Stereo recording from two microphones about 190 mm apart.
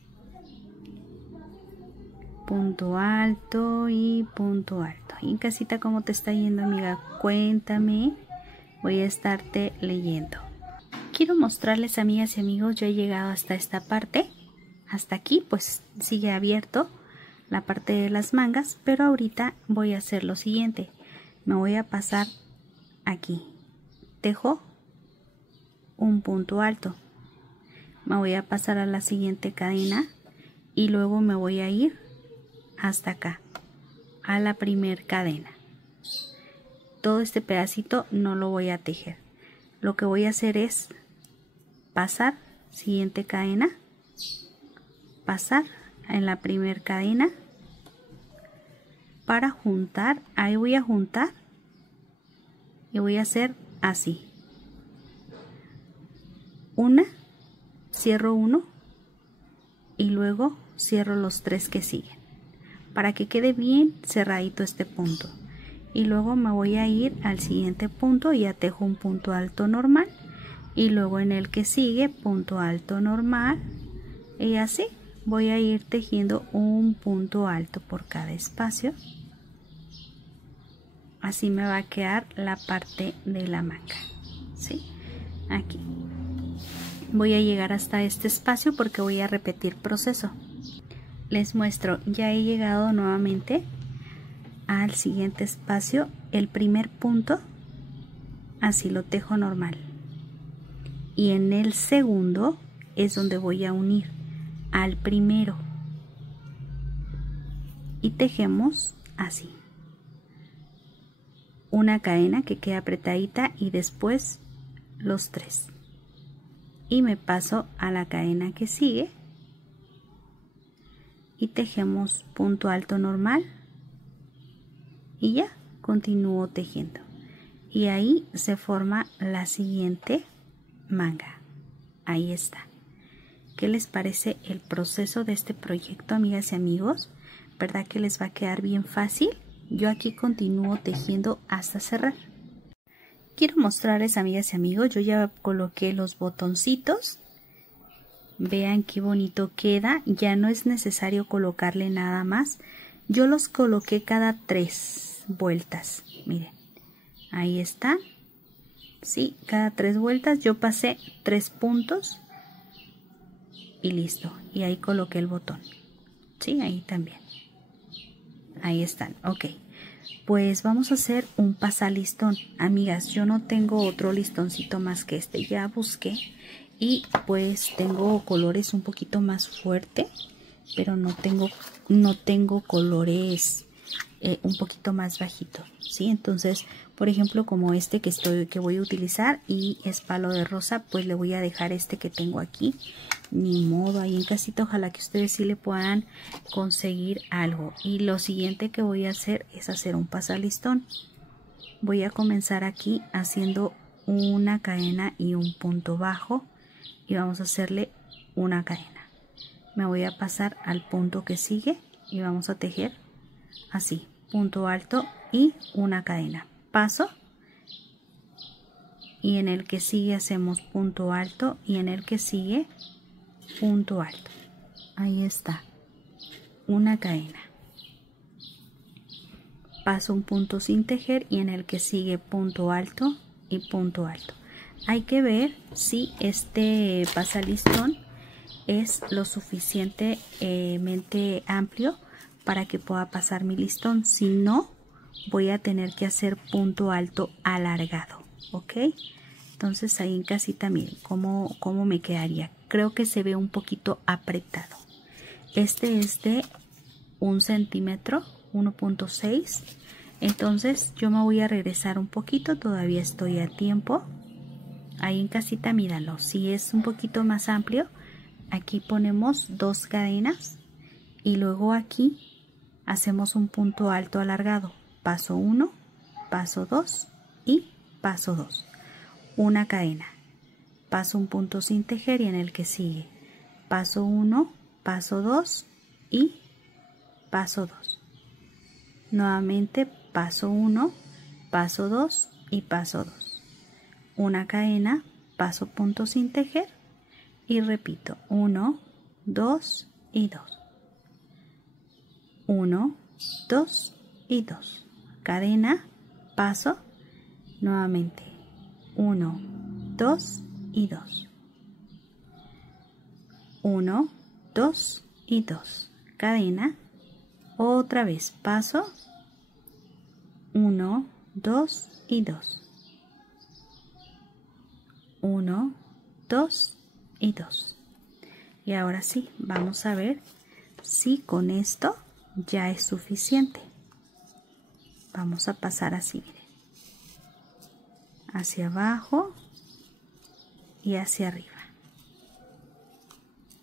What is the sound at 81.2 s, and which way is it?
Speech, 10° right (ahead or behind).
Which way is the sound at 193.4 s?
40° right (ahead or behind).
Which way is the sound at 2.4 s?
15° right (ahead or behind).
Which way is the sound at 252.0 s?
10° right (ahead or behind).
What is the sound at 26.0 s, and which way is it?
A woman's voice, 10° right (ahead or behind).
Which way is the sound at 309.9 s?
15° right (ahead or behind).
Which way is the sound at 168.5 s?
10° right (ahead or behind).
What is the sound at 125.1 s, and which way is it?
A woman's voice, 10° right (ahead or behind).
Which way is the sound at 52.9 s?
10° right (ahead or behind).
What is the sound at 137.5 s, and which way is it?
Speech, 15° right (ahead or behind).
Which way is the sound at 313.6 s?
10° right (ahead or behind).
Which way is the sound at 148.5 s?
10° right (ahead or behind).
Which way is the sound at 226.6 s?
20° right (ahead or behind).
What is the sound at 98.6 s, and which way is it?
Speech, 10° right (ahead or behind).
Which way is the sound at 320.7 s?
10° right (ahead or behind).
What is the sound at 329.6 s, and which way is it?
Speech, 10° right (ahead or behind).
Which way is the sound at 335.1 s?
15° right (ahead or behind).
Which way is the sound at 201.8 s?
10° right (ahead or behind).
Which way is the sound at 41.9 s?
10° right (ahead or behind).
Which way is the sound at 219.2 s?
10° right (ahead or behind).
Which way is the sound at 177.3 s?
15° right (ahead or behind).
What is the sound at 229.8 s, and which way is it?
Speech, 10° right (ahead or behind).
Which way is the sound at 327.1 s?
10° right (ahead or behind).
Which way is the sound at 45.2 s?
10° right (ahead or behind).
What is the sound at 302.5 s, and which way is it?
A woman's voice, 10° right (ahead or behind).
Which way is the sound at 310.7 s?
15° right (ahead or behind).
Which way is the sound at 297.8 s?
15° right (ahead or behind).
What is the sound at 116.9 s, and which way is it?
Speech, 15° right (ahead or behind).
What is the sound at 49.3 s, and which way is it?
A woman's voice, 10° right (ahead or behind).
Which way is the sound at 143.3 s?
10° right (ahead or behind).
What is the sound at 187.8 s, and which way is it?
Speech, 30° right (ahead or behind).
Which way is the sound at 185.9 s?
35° right (ahead or behind).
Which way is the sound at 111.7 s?
10° right (ahead or behind).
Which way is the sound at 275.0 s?
15° right (ahead or behind).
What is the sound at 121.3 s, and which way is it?
Speech, 10° right (ahead or behind).